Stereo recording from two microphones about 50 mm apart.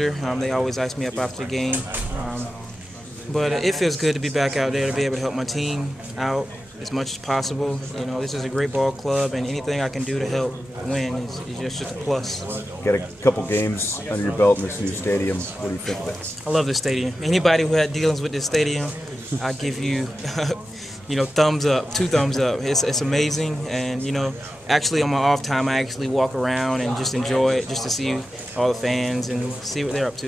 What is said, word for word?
Um, they always ice me up after the game. Um, but it feels good to be back out there to be able to help my team out as much as possible. You know, this is a great ball club, and anything I can do to help win is, is just, just a plus. Got a couple games under your belt in this new stadium. What do you think of it? I love this stadium. Anybody who had dealings with this stadium, I give you, you know, thumbs up, two thumbs up. It's, it's amazing, and, you know, actually on my off time, I actually walk around and just enjoy it, just to see all the fans and see what they're up to.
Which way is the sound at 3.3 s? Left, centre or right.
Centre.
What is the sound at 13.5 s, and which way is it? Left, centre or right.
Speech, left.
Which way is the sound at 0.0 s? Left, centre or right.
Centre.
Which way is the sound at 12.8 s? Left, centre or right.
Left.